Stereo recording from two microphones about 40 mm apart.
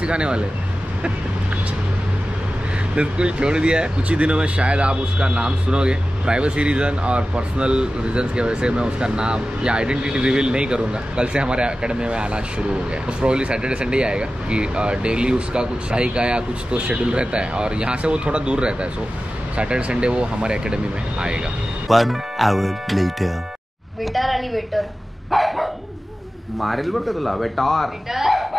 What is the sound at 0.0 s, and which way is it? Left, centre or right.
Speech, right.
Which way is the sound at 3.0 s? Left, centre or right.
Right.